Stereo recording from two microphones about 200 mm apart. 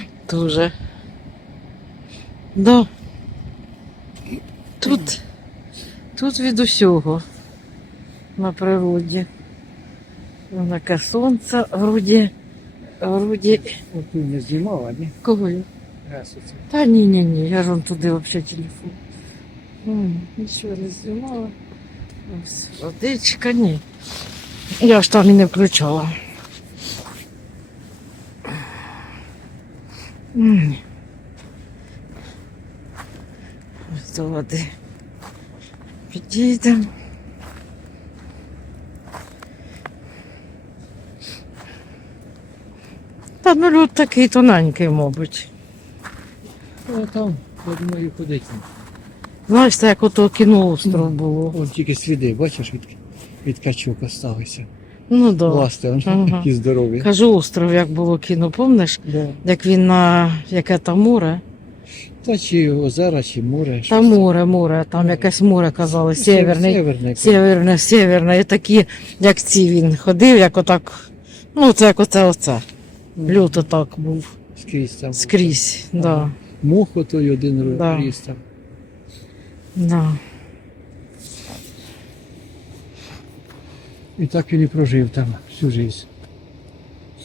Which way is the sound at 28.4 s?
15° left (ahead or behind).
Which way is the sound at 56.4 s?
45° left (ahead or behind).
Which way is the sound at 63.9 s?
20° left (ahead or behind).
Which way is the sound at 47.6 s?
10° right (ahead or behind).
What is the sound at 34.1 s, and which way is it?
Speech, 15° left (ahead or behind).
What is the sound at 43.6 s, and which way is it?
Speech, 10° left (ahead or behind).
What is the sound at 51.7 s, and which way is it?
Speech, 40° left (ahead or behind).